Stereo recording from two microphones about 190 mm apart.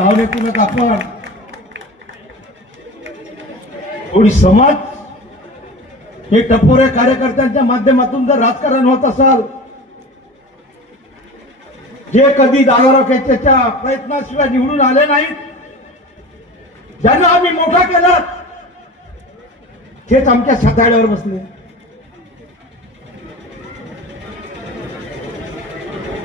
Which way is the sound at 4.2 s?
40° left (ahead or behind).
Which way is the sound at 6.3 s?
40° left (ahead or behind).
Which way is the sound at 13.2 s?
35° left (ahead or behind).